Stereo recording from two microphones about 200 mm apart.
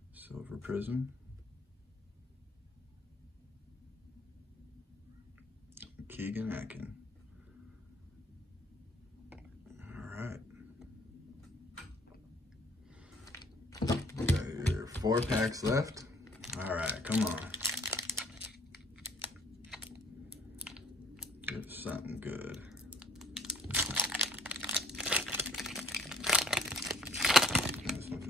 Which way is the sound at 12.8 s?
5° right (ahead or behind).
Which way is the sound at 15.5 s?
15° right (ahead or behind).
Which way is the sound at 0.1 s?
10° right (ahead or behind).